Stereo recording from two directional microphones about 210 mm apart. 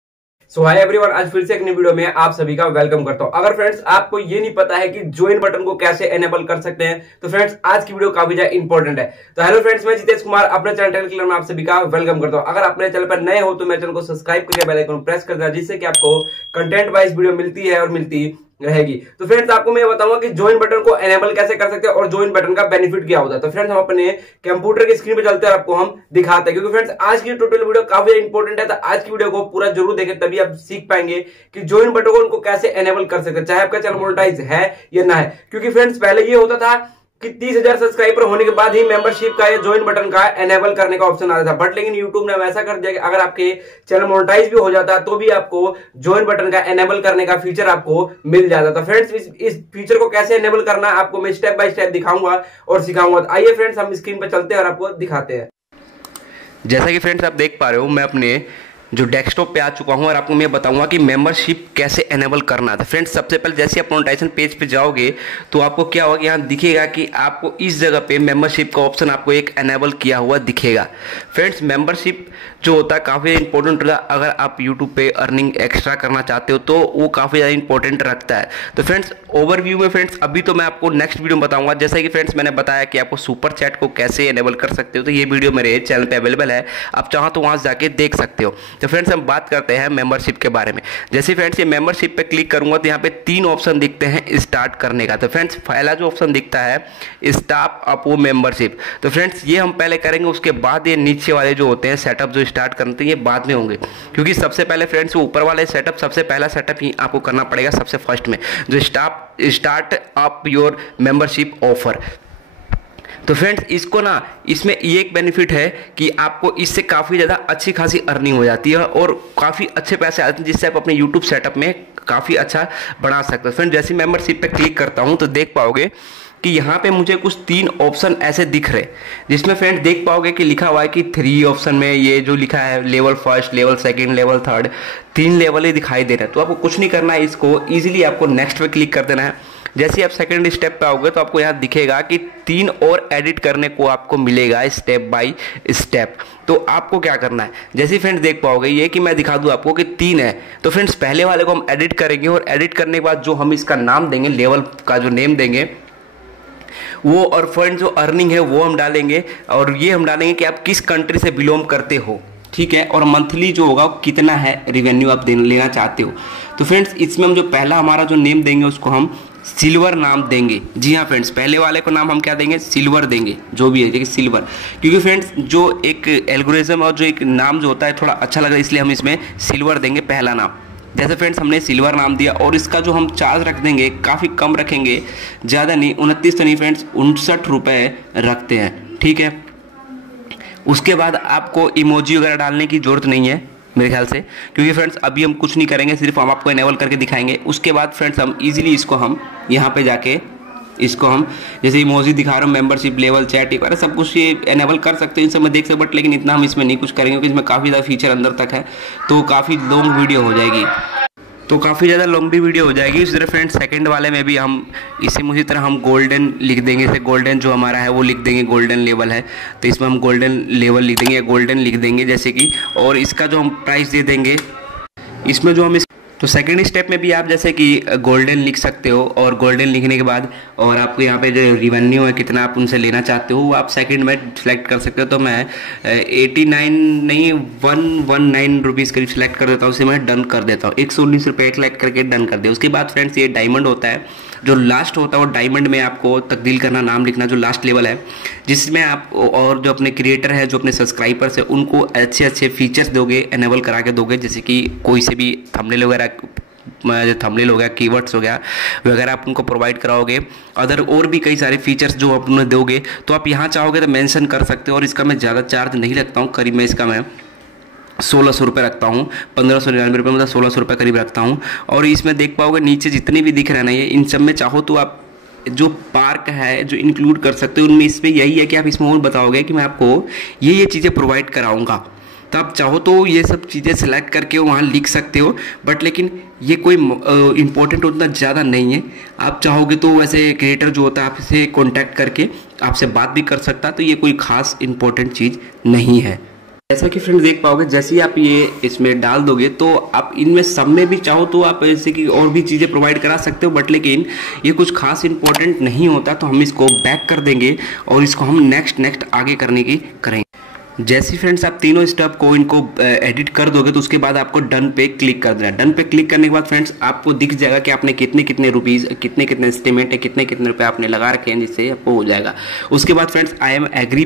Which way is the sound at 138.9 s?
45° right (ahead or behind).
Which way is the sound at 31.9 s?
Centre (ahead or behind).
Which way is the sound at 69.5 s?
45° right (ahead or behind).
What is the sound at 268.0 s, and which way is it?
A man's voice, 50° right (ahead or behind).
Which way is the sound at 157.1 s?
40° right (ahead or behind).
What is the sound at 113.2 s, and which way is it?
Speech, 45° right (ahead or behind).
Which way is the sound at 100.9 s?
45° right (ahead or behind).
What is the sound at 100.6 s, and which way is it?
A man's voice, 60° right (ahead or behind).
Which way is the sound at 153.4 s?
15° right (ahead or behind).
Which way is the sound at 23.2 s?
Centre (ahead or behind).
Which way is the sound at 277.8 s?
40° right (ahead or behind).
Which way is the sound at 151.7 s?
45° right (ahead or behind).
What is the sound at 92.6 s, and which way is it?
Speech, 45° right (ahead or behind).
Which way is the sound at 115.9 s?
50° right (ahead or behind).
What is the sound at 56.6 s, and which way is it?
A man's voice, 45° right (ahead or behind).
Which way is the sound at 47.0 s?
Centre (ahead or behind).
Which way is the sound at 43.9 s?
Centre (ahead or behind).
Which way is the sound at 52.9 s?
Centre (ahead or behind).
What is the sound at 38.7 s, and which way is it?
Speech, centre (ahead or behind).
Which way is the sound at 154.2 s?
35° right (ahead or behind).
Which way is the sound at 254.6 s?
45° right (ahead or behind).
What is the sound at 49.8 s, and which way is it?
A man's voice, centre (ahead or behind).